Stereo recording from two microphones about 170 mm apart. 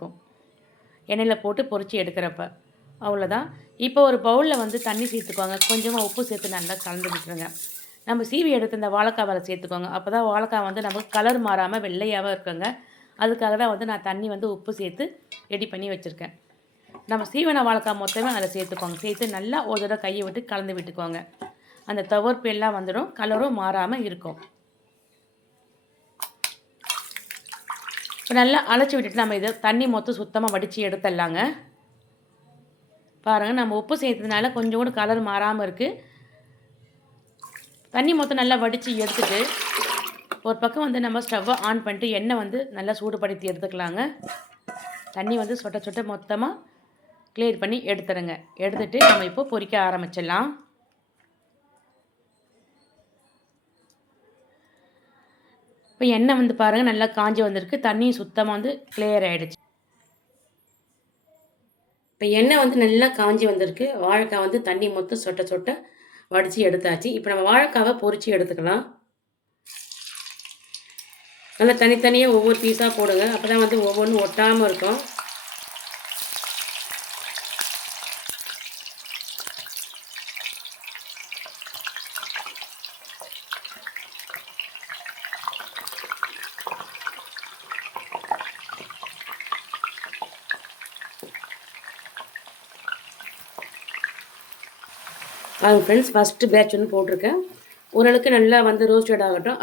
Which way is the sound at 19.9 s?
5° left (ahead or behind).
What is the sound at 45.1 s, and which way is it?
Speech, centre (ahead or behind).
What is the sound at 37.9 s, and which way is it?
A woman's voice, centre (ahead or behind).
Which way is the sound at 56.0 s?
Centre (ahead or behind).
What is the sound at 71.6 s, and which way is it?
Speech, 70° left (ahead or behind).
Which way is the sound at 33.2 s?
Centre (ahead or behind).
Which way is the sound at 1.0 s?
10° left (ahead or behind).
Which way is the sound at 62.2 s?
55° left (ahead or behind).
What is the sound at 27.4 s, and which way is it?
Bathtub, 20° right (ahead or behind).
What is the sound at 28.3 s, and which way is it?
A woman's voice, 5° left (ahead or behind).